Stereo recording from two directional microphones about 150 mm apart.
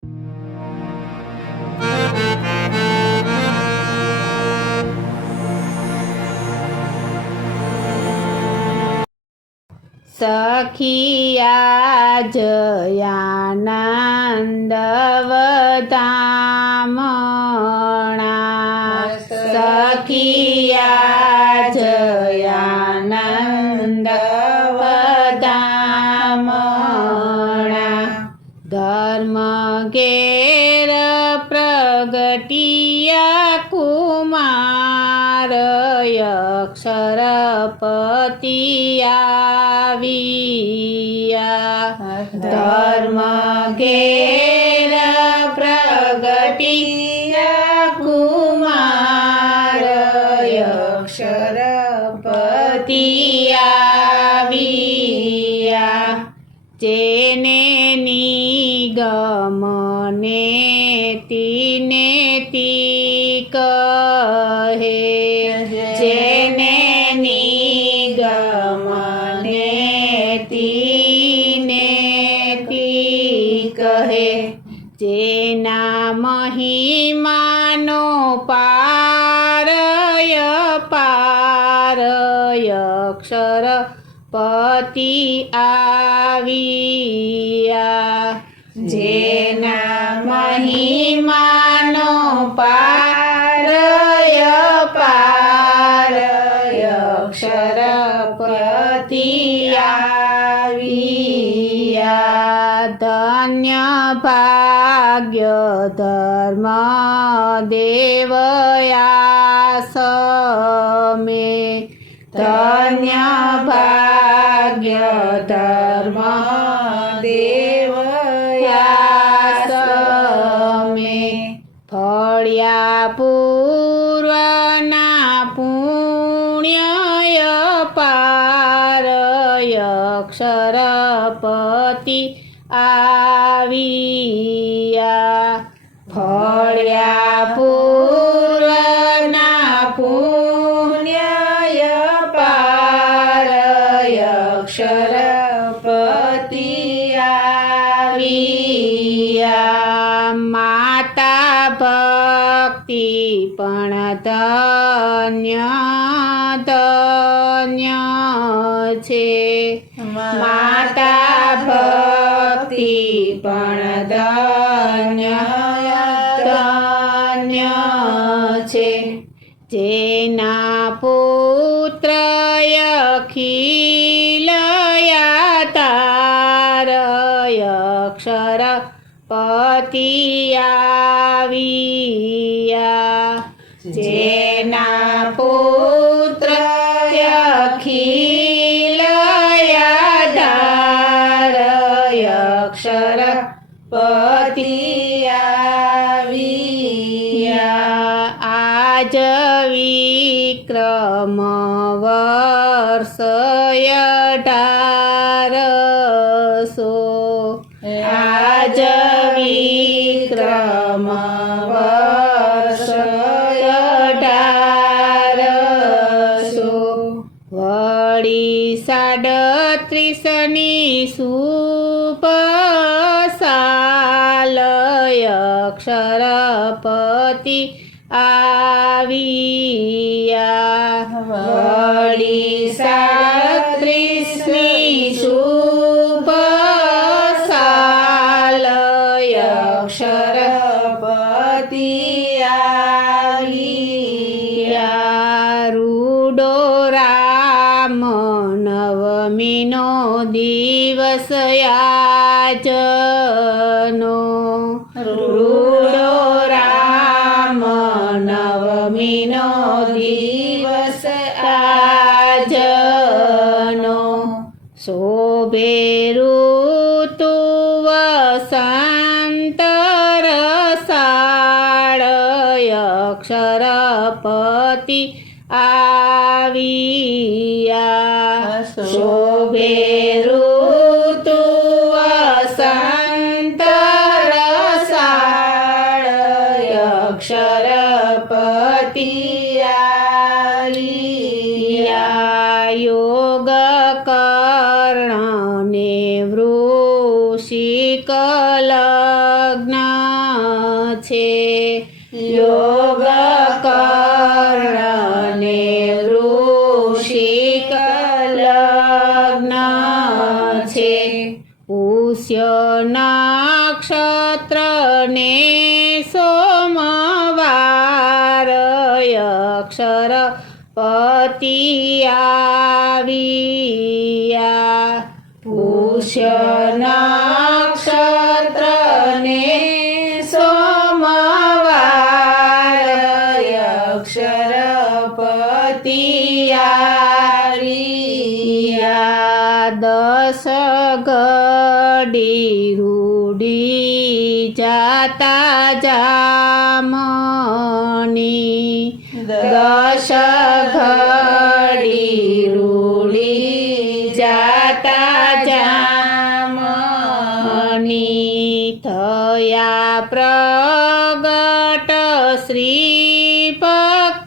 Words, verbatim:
સખિયા જયાનંદ વધામણા સખિયા જયાનંદ વધામણા ધર્મ ઘેર પ્રગટિયા કુમાર અક્ષરપતિ આવિયા ધર્મ ઘેર પ્રગટિયા કુમાર અક્ષરપતિ આવિયા જેને નિગમને તીને તી કહે જેને નિગમને તીને તી કહે જેના મહિમાનો પારય પારય અક્ષર પતિ આવિયા જેના મહિમાનો પારય પારય અક્ષરપતિ આવિયા ધન્ય ભાગ્ય ધર્મ દેવયાસ મે ધન્ય ભાગ્ય ધર્મ દેવયાસ મે ફળ્યા પૂર્વના પુણ્ય પારય અક્ષરપતિ આવિયા ફળ્યા પૂર્વના પુણ્ય પારય અક્ષરપતિ આવિયા માતા ભક્તિ પણ ધન્ય ધન્ય છે માતા ભક્તિ પણ ધન્ય ધન્ય છે જેના પુત્ર અખિલયા તારય અક્ષરપતિ આવિયા જેના પુત્ર અખિલ આધાર અક્ષર પતિ આવ્યા આજ વિક્રમ વર્ષ અઢારસો આજ વિક્રમ વર્ષ અઢારસો વળી સાડત્રીસની સુપ સાલ અક્ષરપતિ આવ્યા વળી સાડત્રીસની સુપ સાલ અક્ષરપતિ આવ્યા રૂડો રામ નવમીનો દિવસ આજનો રૂડો રામ નવમીનો દિવસ આજનો શોભે ઋતુ વસંત રસાળ અક્ષરપતિ આવ્યા શોભે ઋતુ વસંત રસાળ અક્ષરપતિ આવ્યા યોગ કર્ણને વૃશ્ચિક લગ્ન છે યોગ કર્ણને વૃશ્ચિક લગ્ન છે પુષ્ય નક્ષત્રને સોમવાર અક્ષરપતિ આવ્યા પુષ્ય નક્ષત્રને સોમવાર અક્ષરપતિ આવ્યા દસ ઘડી રૂડી જાતા જામની દસ ઘડી રૂડી જાતા જામની થયા પ્રગટ શ્રી ભક્ત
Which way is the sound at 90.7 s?
35° left (ahead or behind).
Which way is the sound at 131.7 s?
30° left (ahead or behind).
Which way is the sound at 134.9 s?
30° left (ahead or behind).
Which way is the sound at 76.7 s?
35° left (ahead or behind).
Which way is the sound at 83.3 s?
35° left (ahead or behind).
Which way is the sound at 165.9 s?
30° left (ahead or behind).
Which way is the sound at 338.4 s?
30° left (ahead or behind).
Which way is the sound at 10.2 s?
25° left (ahead or behind).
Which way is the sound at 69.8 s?
40° left (ahead or behind).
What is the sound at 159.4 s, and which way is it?
Speech, 35° left (ahead or behind).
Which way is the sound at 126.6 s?
30° left (ahead or behind).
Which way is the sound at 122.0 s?
30° left (ahead or behind).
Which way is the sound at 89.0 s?
40° left (ahead or behind).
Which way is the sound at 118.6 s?
35° left (ahead or behind).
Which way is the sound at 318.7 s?
35° left (ahead or behind).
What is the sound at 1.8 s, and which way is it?
Accordion, centre (ahead or behind).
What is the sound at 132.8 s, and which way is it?
Music, 35° left (ahead or behind).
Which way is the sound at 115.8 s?
30° left (ahead or behind).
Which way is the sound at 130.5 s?
30° left (ahead or behind).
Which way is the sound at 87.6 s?
35° left (ahead or behind).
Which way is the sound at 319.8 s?
35° left (ahead or behind).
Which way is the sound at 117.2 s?
60° right (ahead or behind).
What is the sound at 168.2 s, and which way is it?
Mantra, 30° left (ahead or behind).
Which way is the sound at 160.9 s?
35° left (ahead or behind).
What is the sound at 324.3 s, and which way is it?
Mantra, 40° left (ahead or behind).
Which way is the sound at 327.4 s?
35° left (ahead or behind).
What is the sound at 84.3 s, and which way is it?
Mantra, 35° left (ahead or behind).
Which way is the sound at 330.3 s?
30° left (ahead or behind).